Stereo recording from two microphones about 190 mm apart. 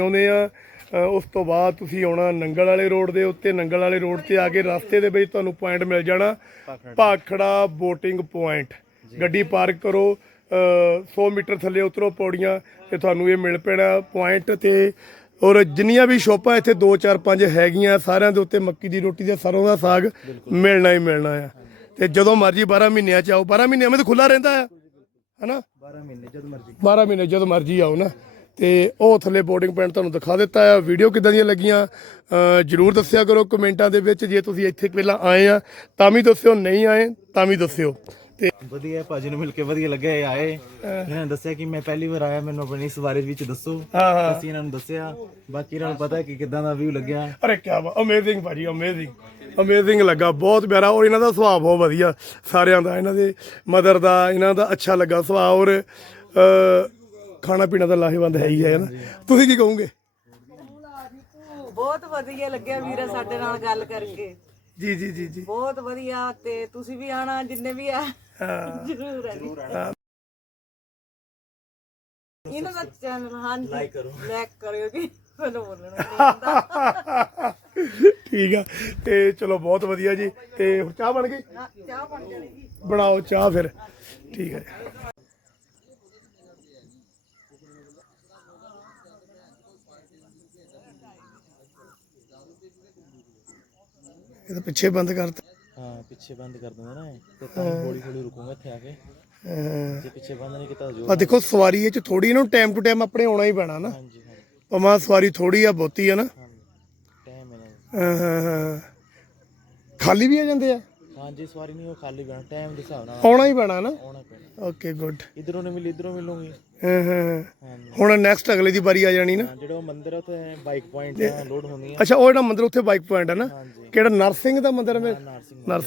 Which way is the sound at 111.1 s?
25° left (ahead or behind).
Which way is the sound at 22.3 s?
40° left (ahead or behind).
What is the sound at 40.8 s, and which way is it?
Speech, 5° left (ahead or behind).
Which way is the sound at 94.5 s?
Centre (ahead or behind).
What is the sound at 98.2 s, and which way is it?
Speech, 25° left (ahead or behind).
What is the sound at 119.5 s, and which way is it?
A man's voice, 40° left (ahead or behind).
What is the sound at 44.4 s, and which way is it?
Speech, 20° right (ahead or behind).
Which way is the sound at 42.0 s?
20° right (ahead or behind).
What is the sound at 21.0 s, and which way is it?
A man's voice, 15° left (ahead or behind).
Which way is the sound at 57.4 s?
20° left (ahead or behind).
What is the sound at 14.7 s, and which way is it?
Speech, 15° right (ahead or behind).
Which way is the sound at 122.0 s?
Centre (ahead or behind).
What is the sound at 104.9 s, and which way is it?
Speech, 10° right (ahead or behind).